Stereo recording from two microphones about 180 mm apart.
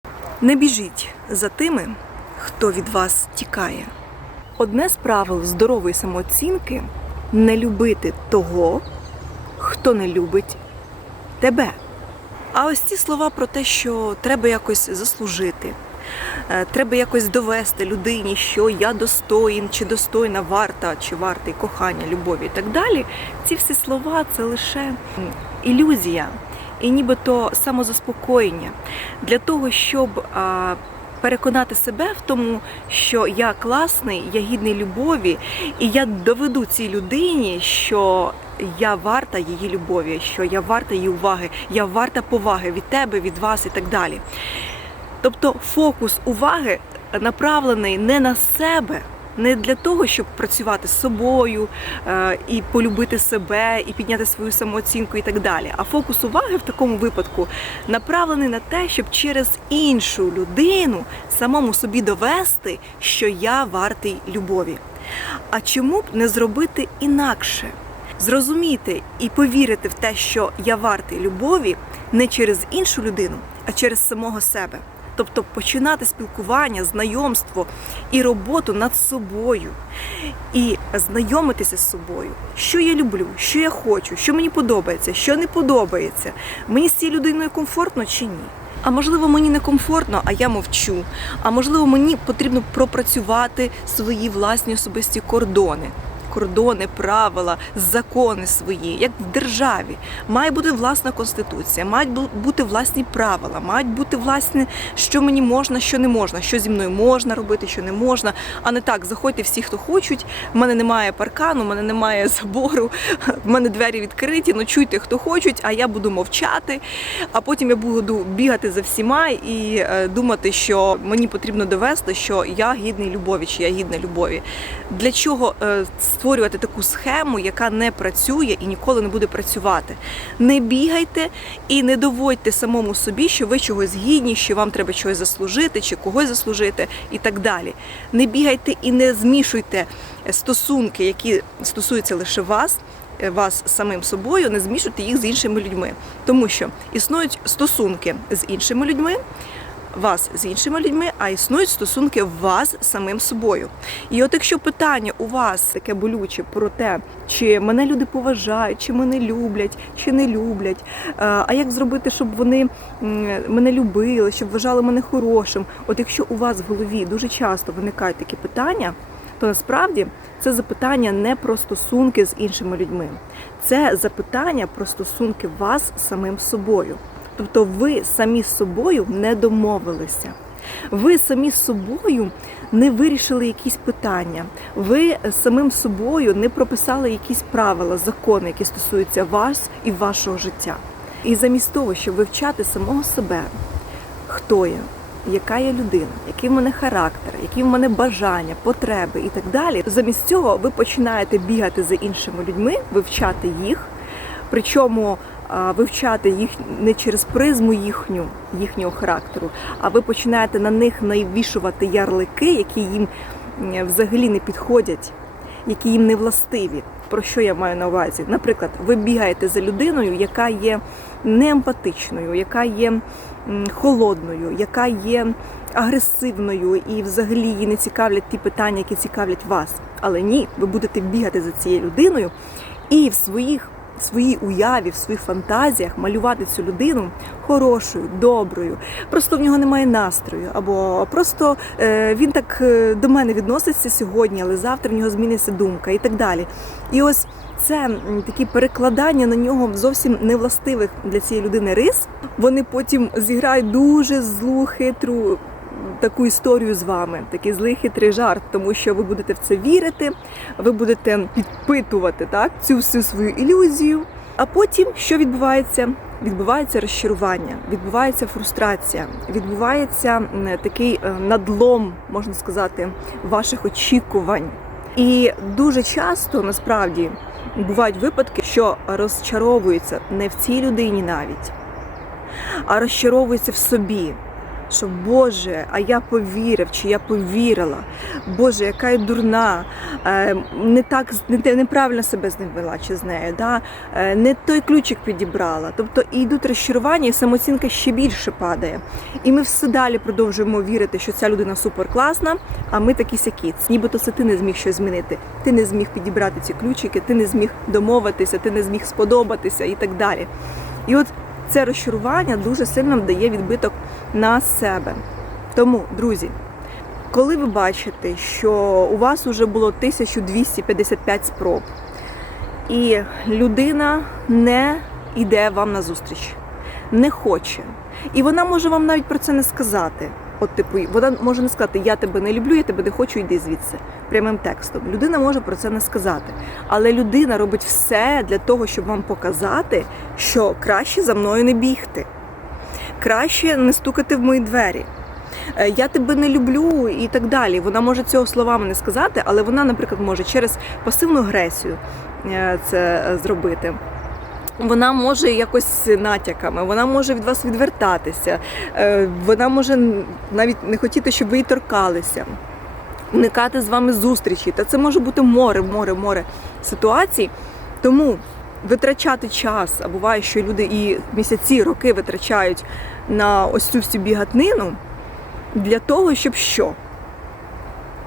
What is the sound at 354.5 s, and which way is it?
Speech, 10° left (ahead or behind).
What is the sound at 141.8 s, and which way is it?
Speech, 5° left (ahead or behind).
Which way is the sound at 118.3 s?
10° left (ahead or behind).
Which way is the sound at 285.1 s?
15° left (ahead or behind).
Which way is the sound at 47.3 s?
5° left (ahead or behind).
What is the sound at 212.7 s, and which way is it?
Speech, 10° left (ahead or behind).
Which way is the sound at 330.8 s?
10° left (ahead or behind).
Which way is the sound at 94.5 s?
5° left (ahead or behind).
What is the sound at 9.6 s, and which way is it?
Speech, 10° left (ahead or behind).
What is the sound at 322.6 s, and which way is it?
Speech, 15° left (ahead or behind).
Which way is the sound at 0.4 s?
10° left (ahead or behind).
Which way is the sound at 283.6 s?
10° left (ahead or behind).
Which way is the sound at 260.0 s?
10° left (ahead or behind).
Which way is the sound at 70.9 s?
10° left (ahead or behind).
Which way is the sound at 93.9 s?
20° left (ahead or behind).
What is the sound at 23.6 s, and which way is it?
Speech, 10° left (ahead or behind).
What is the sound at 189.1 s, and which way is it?
Speech, 10° left (ahead or behind).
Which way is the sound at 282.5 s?
10° left (ahead or behind).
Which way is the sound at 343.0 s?
10° left (ahead or behind).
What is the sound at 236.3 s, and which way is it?
Speech, 10° left (ahead or behind).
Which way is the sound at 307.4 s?
15° left (ahead or behind).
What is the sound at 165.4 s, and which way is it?
Speech, 10° left (ahead or behind).